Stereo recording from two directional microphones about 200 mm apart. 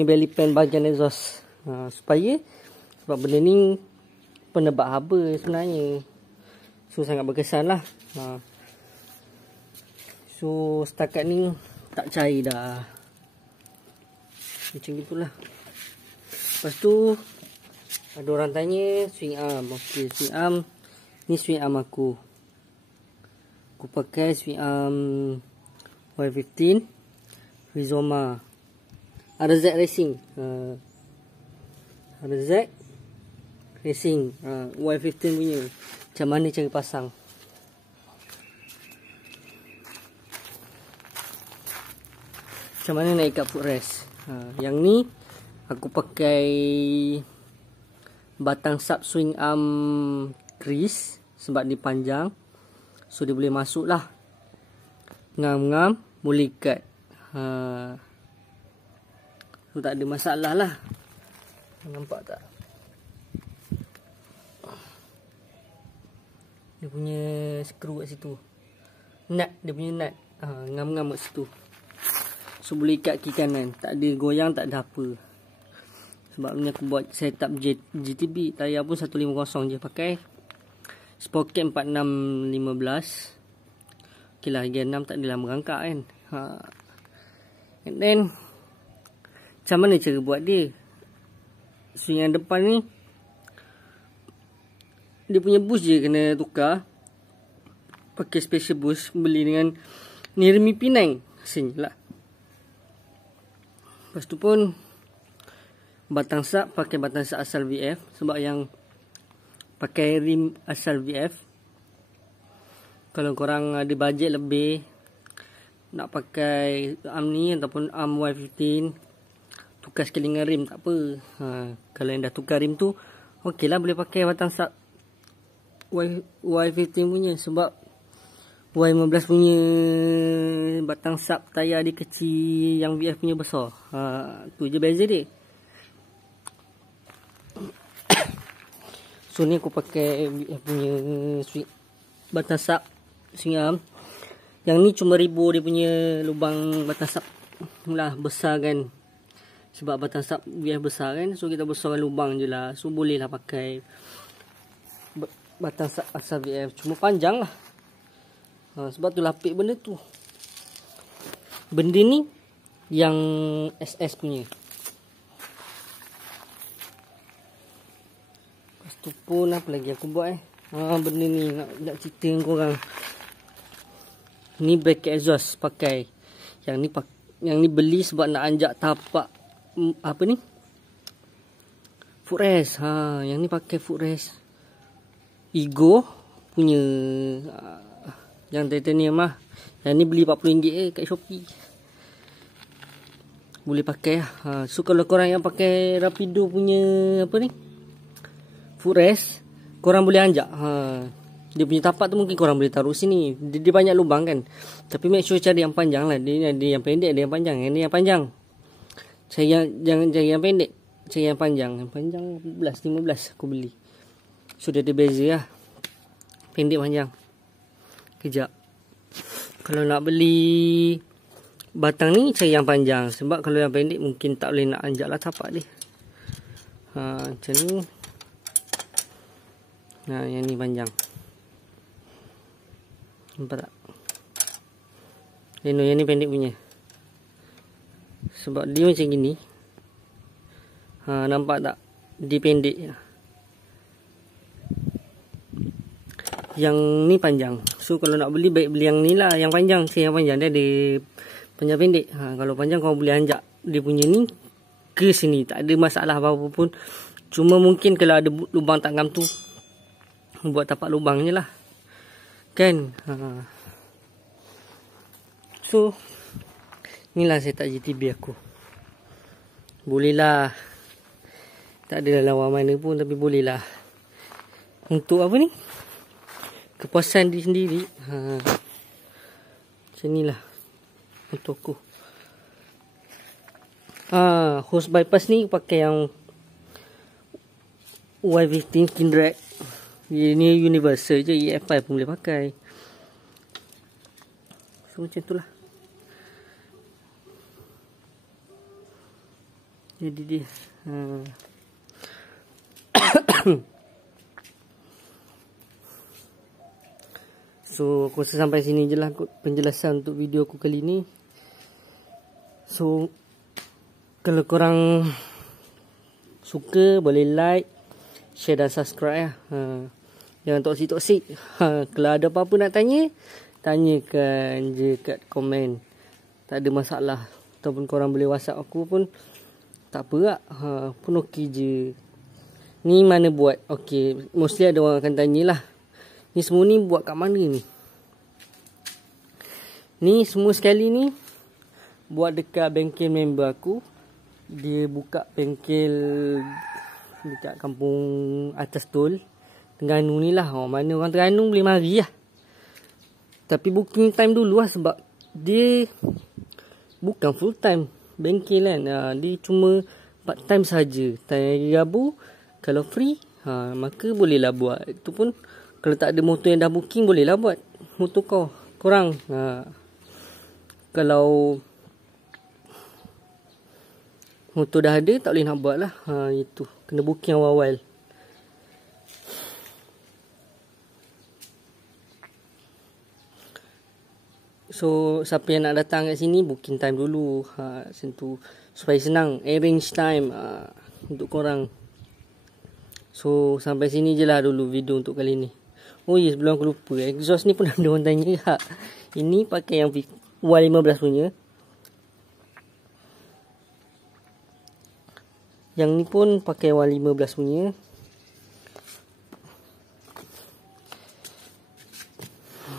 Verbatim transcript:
belly pan bahagian exhaust ha, supaya sebab benda ni penebak haba sebenarnya, so sangat berkesan lah ha. So setakat ni tak cair dah, macam gitulah. Lepas tu ada orang tanya swing arm. Ok, swing arm ni swing arm aku. Aku pakai swing arm Y fifteen Rizoma R Z Racing, uh, R Z Racing uh, Y fifteen punya. Macam mana cara pasang? Macam mana nak ikat footrest? uh, Yang ni aku pakai batang sub swing arm Chris sebab dia panjang, so dia boleh masuk lah. Ngam-ngam boleh ikat ha. So tak ada masalah lah. Nampak tak? Dia punya skru kat situ, nut, dia punya nut ha, ngam-ngam kat situ. So boleh ikat kiri kanan, tak ada goyang, tak ada apa. Sebab ni aku buat setup G T B, tayar pun seratus lima puluh je pakai. Sprocket empat enam lima belas. Ok lah, gear enam tak adalah merangkak kan ha. And then macam mana cara buat dia? Swing yang depan ni, dia punya boost je kena tukar, pakai special boost, beli dengan Nirmi Penang sini lah. Lepas tu pun batang sub pakai batang sub asal V F, sebab yang pakai rim asal V F, kalau korang ada bajet lebih nak pakai arm ni ataupun arm Y fifteen, tukar sekali dengan rim tak apa ha. Kalau yang dah tukar rim tu ok lah, boleh pakai batang sub Y, Y fifteen punya. Sebab Y lima belas punya batang sub tayar dia kecil, yang V F punya besar ha. Tu je beza dia. So ni aku pakai V F punya swing, batang sub swing arm. Yang ni cuma ribu dia punya lubang batang sub lah, besar kan. Sebab batang sub V F besar kan, so kita besarkan lubang je lah. So boleh lah pakai batang sub asal V F, cuma panjang lah ha, sebab tu lapik benda tu. Benda ni yang S S punya. Lepas tu pun apa lagi aku buat eh ha, benda ni nak, nak cerita dengan korang. Ni bracket exhaust pakai. Yang ni pak, yang ni beli sebab nak anjak tapak apa ni, footrest ha. Yang ni pakai footrest Ego punya uh, yang titanium lah. Yang ni beli empat puluh ringgit eh kat Shopee. Boleh pakai lah ha. So kalau korang yang pakai Rapido punya apa ni, footrest, korang boleh anjak ha. Dia punya tapak tu mungkin korang boleh taruh sini. Dia, dia banyak lubang kan. Tapi make sure cari yang panjang lah. Dia ada yang pendek, ada yang panjang. Yang ni yang panjang. Cari yang, jangan cari yang pendek, cari yang panjang. Yang panjang empat belas, lima belas aku beli. So dia ada beza lah, pendek panjang. Kejap. Kalau nak beli batang ni, cari yang panjang. Sebab kalau yang pendek mungkin tak boleh nak anjak lah tapak dia. Ha, macam ni. Nah, yang ni panjang. Nampak tak? Leno yang ni pendek punya. Sebab dia macam gini. Ha, nampak tak? Dia pendek. Yang ni panjang. So kalau nak beli, baik beli yang ni lah. Yang panjang. Saya yang panjang. Dia ada panjang pendek. Ha, kalau panjang kau boleh anjak dia punya ni ke sini. Tak ada masalah apa-apa pun. Cuma mungkin kalau ada lubang tanggam tu, buat tapak lubang je lah. Kan? Ha. So inilah setup J T B aku. Boleh lah. Tak ada lawan mana pun, tapi boleh lah. Untuk apa ni? Kepuasan diri sendiri. Ha. Macam ni lah untuk aku. Ha, hose bypass ni pakai yang Y fifteen Kindred. Ini universal je. E F I pun boleh pakai. So macam tu lah. Jadi dia ha. So aku rasa sampai sini je lah penjelasan untuk video aku kali ni. So kalau korang suka, boleh like, share dan subscribe lah. Ha. Jangan toksik-toksik. Ha. Kalau ada apa-apa nak tanya, tanyakan je kat komen. Tak ada masalah. Ataupun korang boleh WhatsApp aku pun tak apa lah. Ha. Pun okey je. Ni mana buat? Okey, mostly ada orang akan tanyalah. Ni semua ni buat kat mana ni? Ni semua sekali ni buat dekat bengkel member aku. Dia buka bengkel dekat kampung atas tol Terengganu ni lah. Oh, mana orang Terengganu boleh mari lah. Tapi booking time dulu lah. Sebab dia bukan full time bengkel kan. Ha, dia cuma part time saja. Hari Rabu kalau free, ha, maka bolehlah buat. Itu pun kalau tak ada motor yang dah booking, bolehlah buat motor kau korang. Ha. Kalau motor dah ada, tak boleh nak buat lah. Ha, itu kena booking awal-awal. So siapa yang nak datang kat sini, booking time dulu. Ha, macam tu supaya senang arrange time ha, untuk korang. So sampai sini je lah dulu video untuk kali ni. Oh ya, yes, sebelum aku lupa, exhaust ni pun ada orang tanya. Ha, ini pakai yang Y fifteen punya. Yang ni pun pakai Y fifteen punya.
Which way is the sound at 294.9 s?
15° right (ahead or behind).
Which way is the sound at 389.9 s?
Centre (ahead or behind).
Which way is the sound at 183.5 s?
5° right (ahead or behind).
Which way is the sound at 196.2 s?
20° right (ahead or behind).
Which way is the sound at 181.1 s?
15° right (ahead or behind).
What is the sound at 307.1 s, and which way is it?
Speech, 10° right (ahead or behind).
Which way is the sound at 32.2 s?
5° left (ahead or behind).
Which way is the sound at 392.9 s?
Centre (ahead or behind).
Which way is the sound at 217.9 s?
Centre (ahead or behind).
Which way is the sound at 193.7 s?
Centre (ahead or behind).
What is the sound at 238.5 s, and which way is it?
Speech, 5° right (ahead or behind).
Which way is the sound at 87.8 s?
15° left (ahead or behind).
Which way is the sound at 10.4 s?
15° left (ahead or behind).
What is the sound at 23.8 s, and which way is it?
Speech, 15° left (ahead or behind).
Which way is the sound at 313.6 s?
35° right (ahead or behind).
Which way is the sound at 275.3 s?
10° right (ahead or behind).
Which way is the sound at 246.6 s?
15° right (ahead or behind).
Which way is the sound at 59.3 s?
5° left (ahead or behind).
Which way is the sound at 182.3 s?
10° right (ahead or behind).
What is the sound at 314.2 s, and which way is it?
Speech, 10° right (ahead or behind).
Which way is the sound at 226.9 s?
5° left (ahead or behind).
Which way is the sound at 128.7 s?
20° left (ahead or behind).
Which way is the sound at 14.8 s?
Centre (ahead or behind).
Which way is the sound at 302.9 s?
10° left (ahead or behind).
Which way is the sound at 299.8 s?
10° right (ahead or behind).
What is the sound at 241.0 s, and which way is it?
Speech, 10° right (ahead or behind).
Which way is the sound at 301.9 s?
5° right (ahead or behind).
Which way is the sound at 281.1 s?
50° right (ahead or behind).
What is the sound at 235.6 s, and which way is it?
Speech, 5° right (ahead or behind).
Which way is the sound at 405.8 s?
Centre (ahead or behind).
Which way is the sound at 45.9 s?
10° left (ahead or behind).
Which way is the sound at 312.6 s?
15° right (ahead or behind).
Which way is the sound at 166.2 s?
5° left (ahead or behind).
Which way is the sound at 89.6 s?
10° left (ahead or behind).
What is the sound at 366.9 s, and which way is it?
Speech, centre (ahead or behind).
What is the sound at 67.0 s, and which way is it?
Speech, centre (ahead or behind).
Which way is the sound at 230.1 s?
Centre (ahead or behind).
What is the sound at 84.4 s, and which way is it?
Speech, centre (ahead or behind).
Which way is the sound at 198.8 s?
10° right (ahead or behind).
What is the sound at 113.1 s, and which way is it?
Speech, 5° left (ahead or behind).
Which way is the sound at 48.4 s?
5° left (ahead or behind).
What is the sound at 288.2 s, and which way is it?
Speech, 10° right (ahead or behind).